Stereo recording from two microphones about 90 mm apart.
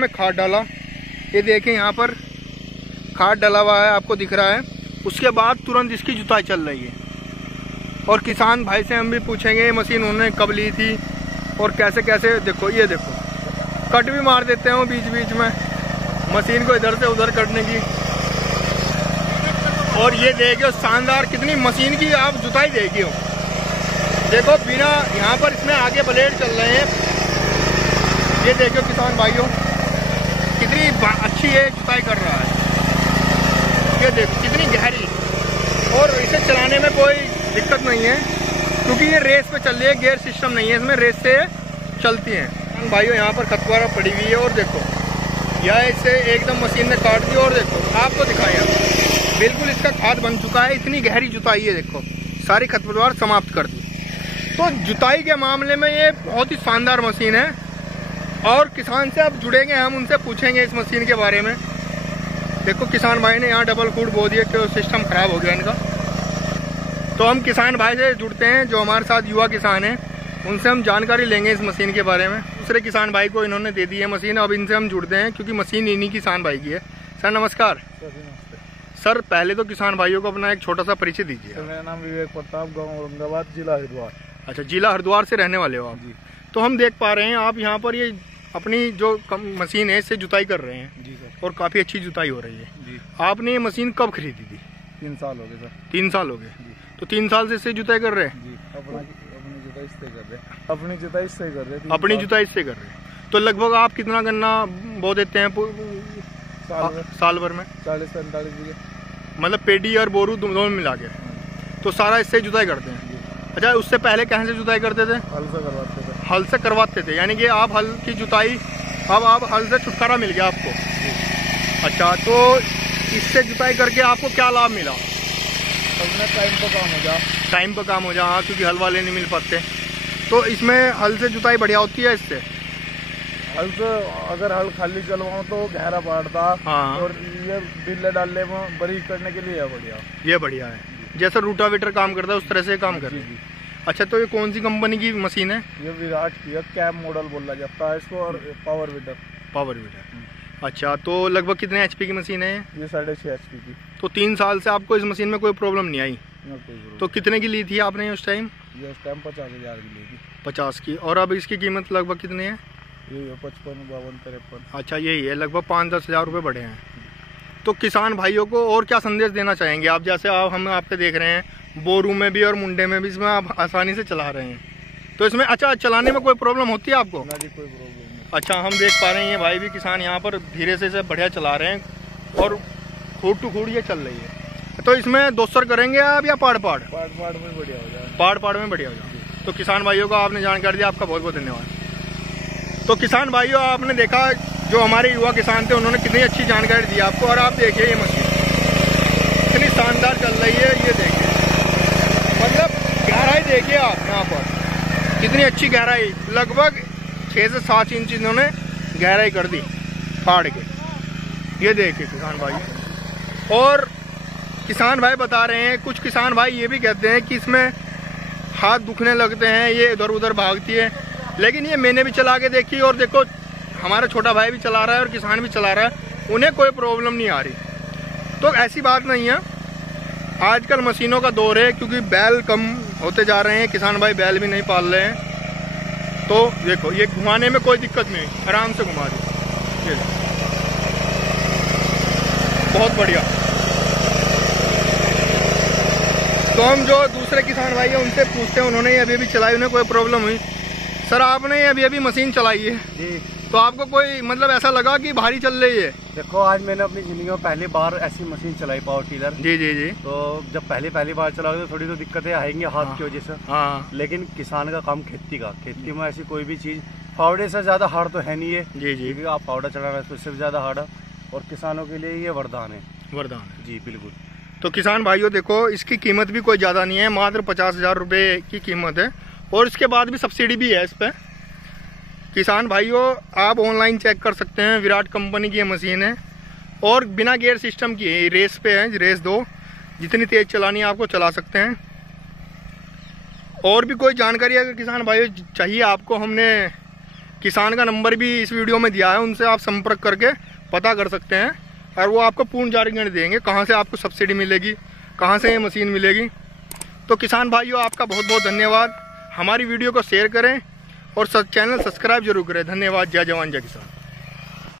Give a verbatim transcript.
में खाद डाला, ये देखें यहाँ पर खाद डाला हुआ है, आपको दिख रहा है। उसके बाद तुरंत इसकी जुताई चल रही है। और किसान भाई से हम भी पूछेंगे ये मशीन उन्होंने कब ली थी और कैसे कैसे। देखो ये देखो कट भी मार देते हैं वो बीच बीच में मशीन को इधर से उधर करने की। और ये देखिए शानदार कितनी मशीन की आप जुताई देखिए। देखो बिना यहाँ पर इसमें आगे ब्लेड चल रहे हैं, ये देखो किसान भाइयों कितनी अच्छी है जुताई कर रहा है। ये देखो कितनी गहरी, और इसे चलाने में कोई दिक्कत नहीं है क्योंकि ये रेस पे चल रही है, गियर सिस्टम नहीं है इसमें, रेस से चलती है। भाइयों यहाँ पर खतवारा पड़ी हुई है और देखो यह इसे एकदम मशीन ने काट दी। और देखो आपको दिखाया बिल्कुल इसका खाद बन चुका है, इतनी गहरी जुताई है। देखो सारी खरपतवार समाप्त कर दी। तो जुताई के मामले में ये बहुत ही शानदार मशीन है। और किसान से अब जुड़ेंगे हम, उनसे पूछेंगे इस मशीन के बारे में। देखो किसान भाई ने यहाँ डबल कूट बो दिया कि सिस्टम खराब हो गया इनका। तो हम किसान भाई से जुड़ते हैं जो हमारे साथ युवा किसान हैं, उनसे हम जानकारी लेंगे इस मशीन के बारे में। दूसरे किसान भाई को इन्होंने दे दी है मशीन, अब इनसे हम जुड़ते हैं क्योंकि मशीन इन्हीं किसान भाई की है। सर नमस्कार। सर पहले तो किसान भाइयों को अपना एक छोटा सा परिचय दीजिए। मेरा नाम विवेक प्रताप, गाँव औरंगाबाद, जिला हरिद्वार। अच्छा, जिला हरिद्वार से रहने वाले हो आप जी। तो हम देख पा रहे हैं आप यहाँ पर ये अपनी जो मशीन है इससे जुताई कर रहे हैं जी सर, और काफ़ी अच्छी जुताई हो रही है जी। आपने ये मशीन कब खरीदी थी? तीन साल हो गए सर। तीन साल हो गए तो तीन साल से इससे जुताई कर रहे हैं जी। अपना, अपनी जुताई इससे कर रहे हैं अपनी जुताई इससे कर रहे हैं अपनी जुताई इससे कर रहे हैं तो लगभग आप कितना गन्ना बो देते हैं साल, साल भर में? चालीस पैंतालीस बीघे, मतलब पेडी और बोरू दोनों मिला के। तो सारा इससे जुताई करते हैं। अच्छा, उससे पहले कहाँ से जुताई करते थे? हल से करवाते थे। हल से करवाते थे, यानी कि आप हल की जुताई, अब आप हल से छुटकारा मिल गया आपको। अच्छा, तो इससे जुताई करके आपको क्या लाभ मिला? टाइम पर काम हो जा टाइम पर काम हो जा हाँ, क्योंकि हल वाले नहीं मिल पाते। तो इसमें हल से जुताई बढ़िया होती है इससे? हल से अगर हल खाली चलवाऊँ तो गहरा पड़ता हाँ, और ये बिल्ले डालने में बरीक करने के लिए बढ़िया ये बढ़िया है। जैसा रूटावेटर काम करता है उस तरह से काम कर रही है। अच्छा, तो ये कौन सी कंपनी की मशीन है? ये विराट की है, कैब मॉडल बोला जाता है इसको, और पावर वीडर। Power weeder. अच्छा, तो लगभग कितने एचपी की मशीन है ये? साढ़े छः एचपी की। तो तीन साल से आपको इस मशीन में कोई प्रॉब्लम नहीं आई? नहीं। तो कितने की ली थी आपने उस टाइम? ये उस टाइम पचास हजार की ली थी। पचास की। और अब इसकी कीमत लगभग कितनी है? ये पचपन बावन तिरपन। अच्छा, यही है, लगभग पाँच दस हजार रुपये बढ़े हैं। तो किसान भाइयों को और क्या संदेश देना चाहेंगे आप? जैसे आप हम आप पे देख रहे हैं बोरू में भी और मुंडे में भी इसमें आप आसानी से चला रहे हैं, तो इसमें अच्छा चलाने में कोई प्रॉब्लम होती है आपको? ना जी, कोई प्रॉब्लम नहीं। अच्छा, हम देख पा रहे हैं ये भाई भी किसान यहाँ पर धीरे से बढ़िया चला रहे हैं और खूट टू खूट ये चल रही है। तो इसमें दोसर करेंगे आप या पाड़ पाड़? पाड़ पाड़ में बढ़िया हो जाए। पाड़ पाड़ में बढ़िया हो जाए। तो किसान भाइयों को आपने जानकारी दी, आपका बहुत बहुत धन्यवाद। तो किसान भाइयों, आपने देखा जो हमारे युवा किसान थे उन्होंने कितनी अच्छी जानकारी दी आपको। और आप देखिए ये मशीन कितनी शानदार चल रही है, ये देखिए, मतलब गहराई देखिए आप यहाँ पर कितनी अच्छी गहराई, लगभग छः से सात इंच इन्होंने गहराई कर दी फाड़ के, ये देखिए किसान भाई। और किसान भाई बता रहे हैं, कुछ किसान भाई ये भी कहते हैं कि इसमें हाथ दुखने लगते हैं, ये इधर उधर भागती है, लेकिन ये मैंने भी चला के देखी और देखो हमारा छोटा भाई भी चला रहा है और किसान भी चला रहा है, उन्हें कोई प्रॉब्लम नहीं आ रही। तो ऐसी बात नहीं है, आजकल मशीनों का दौर है, क्योंकि बैल कम होते जा रहे हैं, किसान भाई बैल भी नहीं पाल रहे हैं। तो देखो ये घुमाने में कोई दिक्कत नहीं, आराम से घुमा दो, बहुत बढ़िया। तो हम जो दूसरे किसान भाई हैं उनसे पूछते हैं, उन्होंने अभी अभी चलाई, उन्हें कोई प्रॉब्लम हुई? सर आपने अभी अभी मशीन चलाई है जी, तो आपको कोई मतलब ऐसा लगा कि भारी चल रही है? देखो आज मैंने अपनी जिंदगी में पहली बार ऐसी मशीन चलाई, पावर टिलर। जी जी जी। तो जब पहली पहली बार चलाओगे तो थोड़ी तो दिक्कतें आएंगी हाथ हाँ, की वजह से। हाँ। लेकिन किसान का काम खेती का, खेती में ऐसी कोई भी चीज फावड़े से ज्यादा हार्ड तो है नहीं है। जी जी। क्योंकि आप फावड़ा चलाना है तो इससे ज्यादा हार्ड है, और किसानों के लिए ये वरदान है। वरदान है जी, बिल्कुल। तो किसान भाइयों देखो, इसकी कीमत भी कोई ज़्यादा नहीं है, मात्र पचास हज़ार रुपये की कीमत है, और इसके बाद भी सब्सिडी भी है इस पर। किसान भाइयों आप ऑनलाइन चेक कर सकते हैं, विराट कंपनी की ये मशीन है और बिना गियर सिस्टम की है, रेस पे है, रेस दो, जितनी तेज़ चलानी है आपको चला सकते हैं। और भी कोई जानकारी अगर किसान भाइयों चाहिए आपको, हमने किसान का नंबर भी इस वीडियो में दिया है, उनसे आप संपर्क करके पता कर सकते हैं और वो आपको पूर्ण जानकारी देंगे कहाँ से आपको सब्सिडी मिलेगी, कहाँ से ये मशीन मिलेगी। तो किसान भाइयों आपका बहुत बहुत धन्यवाद। हमारी वीडियो को शेयर करें और चैनल सब्सक्राइब जरूर करें। धन्यवाद। जय जवान जय किसान।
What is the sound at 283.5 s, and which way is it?
Speech, 30° right (ahead or behind).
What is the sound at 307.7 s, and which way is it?
Speech, 5° right (ahead or behind).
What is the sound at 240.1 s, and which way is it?
Vehicle, 60° right (ahead or behind).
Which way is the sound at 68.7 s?
30° right (ahead or behind).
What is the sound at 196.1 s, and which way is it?
Speech, 15° right (ahead or behind).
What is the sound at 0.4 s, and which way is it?
Speech, 5° right (ahead or behind).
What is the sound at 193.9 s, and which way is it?
Speech, 20° right (ahead or behind).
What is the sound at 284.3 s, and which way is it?
Speech, 15° right (ahead or behind).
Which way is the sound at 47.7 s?
70° right (ahead or behind).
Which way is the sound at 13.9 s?
15° right (ahead or behind).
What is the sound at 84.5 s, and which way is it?
Speech, 10° right (ahead or behind).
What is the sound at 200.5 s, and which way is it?
Vehicle, 55° right (ahead or behind).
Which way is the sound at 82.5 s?
35° right (ahead or behind).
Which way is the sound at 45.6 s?
Centre (ahead or behind).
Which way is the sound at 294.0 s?
30° right (ahead or behind).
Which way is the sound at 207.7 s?
5° right (ahead or behind).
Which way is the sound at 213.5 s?
15° right (ahead or behind).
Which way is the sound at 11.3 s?
40° right (ahead or behind).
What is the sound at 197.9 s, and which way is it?
Vehicle, 90° right.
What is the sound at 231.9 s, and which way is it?
Speech, 30° right (ahead or behind).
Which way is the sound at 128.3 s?
Centre (ahead or behind).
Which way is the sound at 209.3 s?
5° right (ahead or behind).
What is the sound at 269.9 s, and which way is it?
Speech, 65° right (ahead or behind).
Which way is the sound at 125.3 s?
90° right.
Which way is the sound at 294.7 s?
45° right (ahead or behind).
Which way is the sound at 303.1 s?
20° right (ahead or behind).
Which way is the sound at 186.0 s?
35° right (ahead or behind).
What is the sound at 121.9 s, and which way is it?
Speech, 15° right (ahead or behind).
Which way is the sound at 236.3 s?
20° right (ahead or behind).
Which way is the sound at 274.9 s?
15° right (ahead or behind).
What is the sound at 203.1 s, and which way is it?
Vehicle, 15° right (ahead or behind).